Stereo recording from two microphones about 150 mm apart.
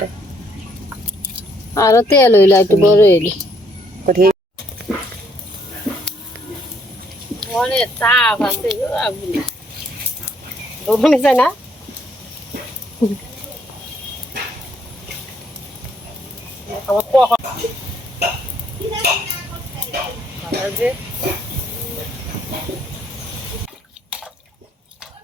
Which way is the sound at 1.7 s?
20° left (ahead or behind).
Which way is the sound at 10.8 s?
5° left (ahead or behind).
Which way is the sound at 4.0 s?
75° right (ahead or behind).